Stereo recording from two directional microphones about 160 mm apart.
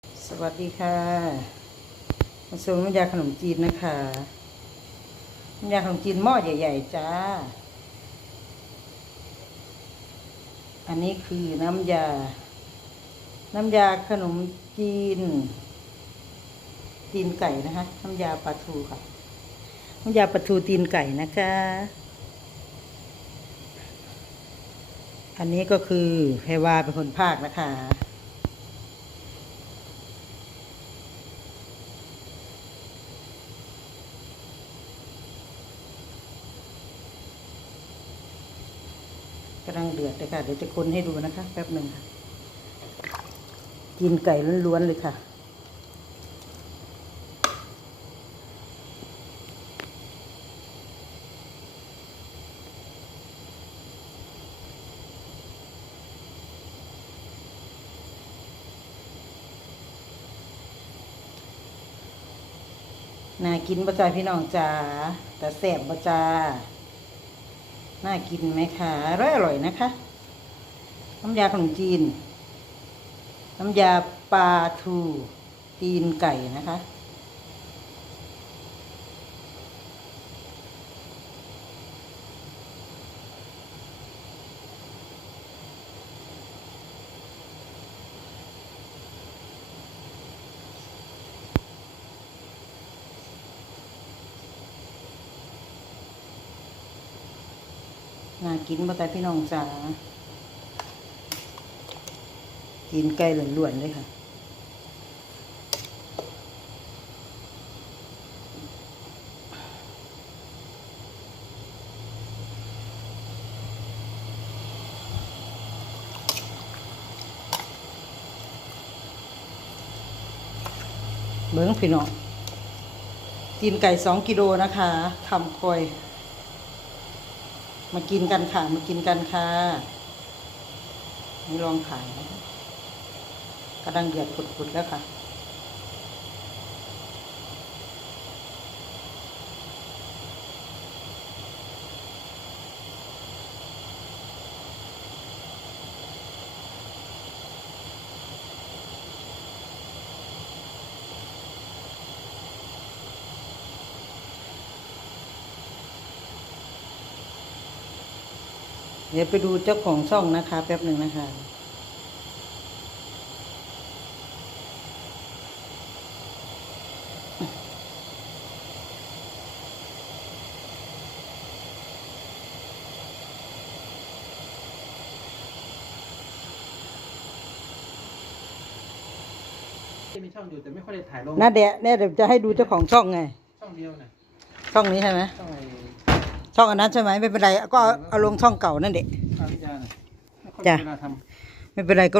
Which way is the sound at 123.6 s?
Centre (ahead or behind).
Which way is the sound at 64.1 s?
Centre (ahead or behind).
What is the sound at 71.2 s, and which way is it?
Speech, centre (ahead or behind).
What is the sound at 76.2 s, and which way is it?
Speech, 5° right (ahead or behind).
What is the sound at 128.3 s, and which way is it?
A woman's voice, 5° right (ahead or behind).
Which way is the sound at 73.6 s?
Centre (ahead or behind).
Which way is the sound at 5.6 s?
Centre (ahead or behind).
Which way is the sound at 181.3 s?
20° right (ahead or behind).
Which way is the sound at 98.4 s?
5° right (ahead or behind).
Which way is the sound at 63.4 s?
5° right (ahead or behind).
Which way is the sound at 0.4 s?
Centre (ahead or behind).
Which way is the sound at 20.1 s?
5° left (ahead or behind).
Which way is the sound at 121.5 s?
5° right (ahead or behind).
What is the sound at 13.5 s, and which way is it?
Speech, centre (ahead or behind).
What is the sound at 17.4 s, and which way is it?
Speech, centre (ahead or behind).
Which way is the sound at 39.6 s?
Centre (ahead or behind).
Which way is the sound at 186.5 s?
Centre (ahead or behind).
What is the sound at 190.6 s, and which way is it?
A woman's voice, 5° left (ahead or behind).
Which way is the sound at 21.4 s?
10° left (ahead or behind).